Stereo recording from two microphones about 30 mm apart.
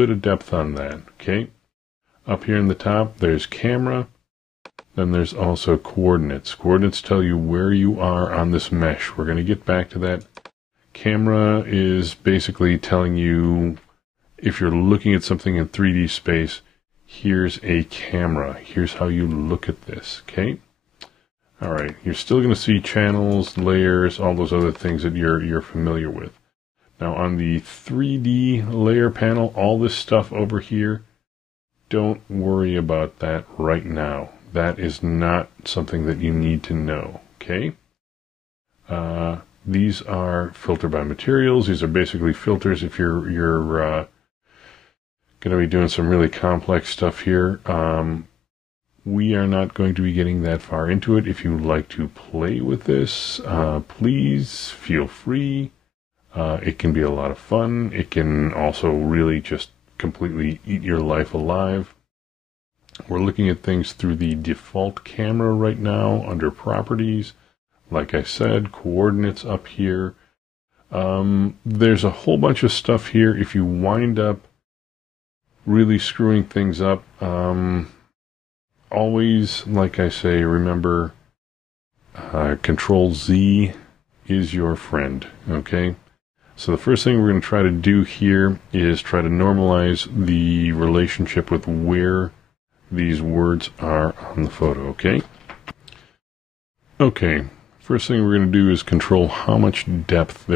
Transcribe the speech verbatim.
bit of depth on that, okay? Up here in the top, there's camera. Then there's also coordinates. Coordinates tell you where you are on this mesh. We're going to get back to that. Camera is basically telling you if you're looking at something in three D space, here's a camera. Here's how you look at this, okay? All right, you're still going to see channels, layers, all those other things that you're, you're familiar with. Now on the three D layer panel, all this stuff over here, don't worry about that right now. That is not something that you need to know, okay? Uh, these are filter by materials. These are basically filters if you're, you're uh, going to be doing some really complex stuff here. Um, we are not going to be getting that far into it. If you like to play with this, uh, please feel free. Uh, it can be a lot of fun. It can also really just completely eat your life alive. We're looking at things through the default camera right now under properties. Like I said, coordinates up here. Um, there's a whole bunch of stuff here. If you wind up really screwing things up, um, always, like I say, remember uh, Control Z is your friend, okay? So the first thing we're going to try to do here is try to normalize the relationship with where these words are on the photo, okay? Okay, first thing we're going to do is control how much depth there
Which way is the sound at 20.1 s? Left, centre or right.
Centre.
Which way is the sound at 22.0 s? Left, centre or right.
Centre.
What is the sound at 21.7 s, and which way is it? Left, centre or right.
Speech, centre.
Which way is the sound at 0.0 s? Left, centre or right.
Centre.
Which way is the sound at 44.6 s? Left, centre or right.
Centre.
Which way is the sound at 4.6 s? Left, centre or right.
Centre.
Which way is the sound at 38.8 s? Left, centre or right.
Centre.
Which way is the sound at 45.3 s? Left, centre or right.
Centre.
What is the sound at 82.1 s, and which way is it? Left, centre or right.
Speech, centre.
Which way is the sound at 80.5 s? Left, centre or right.
Centre.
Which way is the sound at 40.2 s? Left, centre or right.
Centre.